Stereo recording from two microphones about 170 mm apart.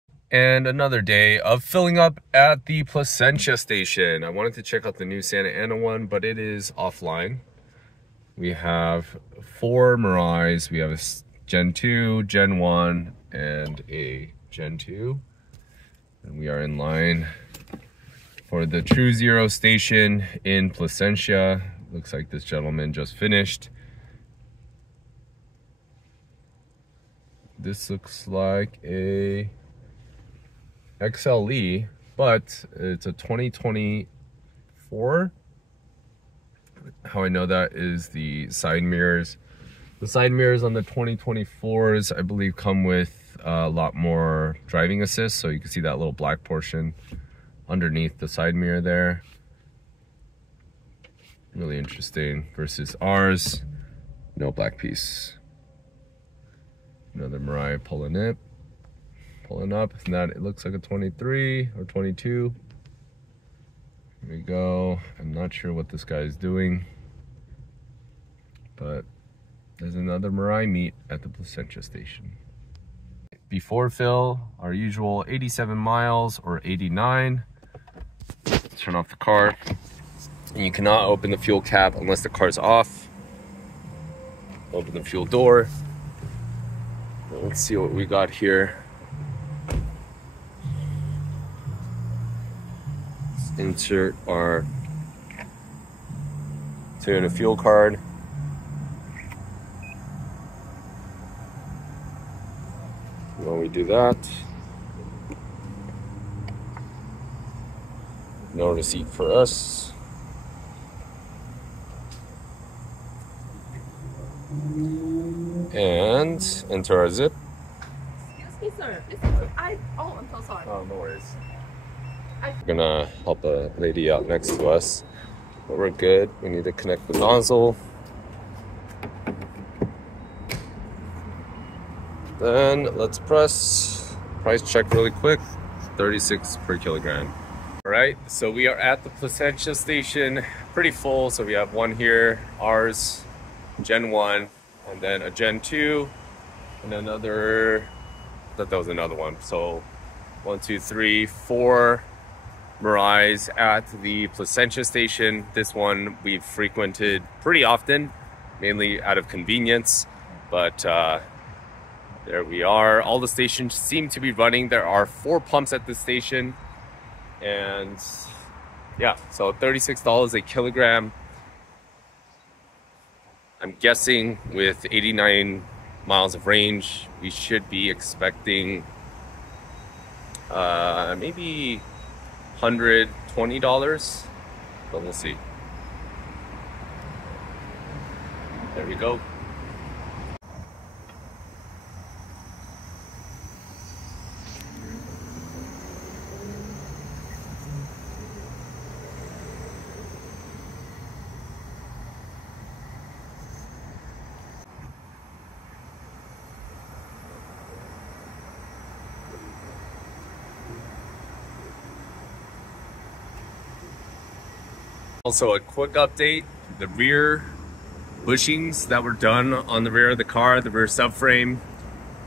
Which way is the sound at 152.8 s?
10° right (ahead or behind).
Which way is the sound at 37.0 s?
10° right (ahead or behind).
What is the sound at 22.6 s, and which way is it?
Speech, 5° left (ahead or behind).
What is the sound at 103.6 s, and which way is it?
Speech, 15° left (ahead or behind).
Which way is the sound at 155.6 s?
10° right (ahead or behind).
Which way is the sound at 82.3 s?
5° left (ahead or behind).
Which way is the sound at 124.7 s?
5° right (ahead or behind).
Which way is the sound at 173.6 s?
5° right (ahead or behind).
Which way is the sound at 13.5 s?
35° right (ahead or behind).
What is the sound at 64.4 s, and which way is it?
Speech, 5° left (ahead or behind).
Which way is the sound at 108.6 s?
5° left (ahead or behind).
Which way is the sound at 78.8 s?
10° left (ahead or behind).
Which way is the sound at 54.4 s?
50° left (ahead or behind).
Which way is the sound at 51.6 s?
10° left (ahead or behind).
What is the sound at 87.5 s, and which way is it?
Speech, 5° right (ahead or behind).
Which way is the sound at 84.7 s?
5° right (ahead or behind).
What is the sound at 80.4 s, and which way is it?
Speech, 25° left (ahead or behind).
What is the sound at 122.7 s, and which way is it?
Speech, centre (ahead or behind).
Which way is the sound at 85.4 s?
15° right (ahead or behind).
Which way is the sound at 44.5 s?
5° left (ahead or behind).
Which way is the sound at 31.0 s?
20° right (ahead or behind).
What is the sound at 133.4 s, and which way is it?
Speech, 5° left (ahead or behind).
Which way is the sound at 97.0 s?
15° left (ahead or behind).